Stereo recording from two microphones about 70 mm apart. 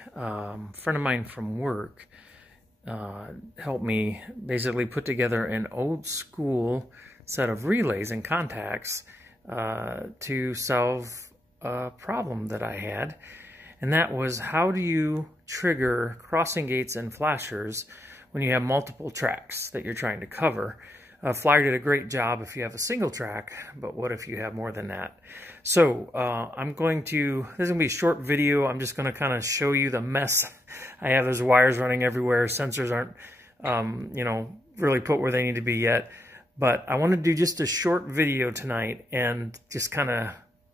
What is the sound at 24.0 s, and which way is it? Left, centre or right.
A man's voice, right.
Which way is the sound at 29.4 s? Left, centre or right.
Right.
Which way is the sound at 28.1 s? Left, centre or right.
Right.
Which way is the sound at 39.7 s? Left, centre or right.
Right.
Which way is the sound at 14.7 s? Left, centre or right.
Right.